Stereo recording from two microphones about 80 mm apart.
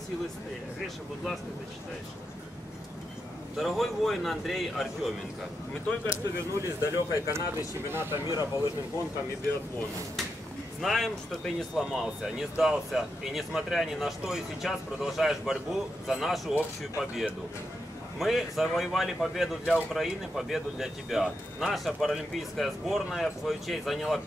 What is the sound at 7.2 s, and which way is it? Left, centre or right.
Speech, right.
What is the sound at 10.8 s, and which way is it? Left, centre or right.
Speech, centre.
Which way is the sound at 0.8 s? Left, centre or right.
Centre.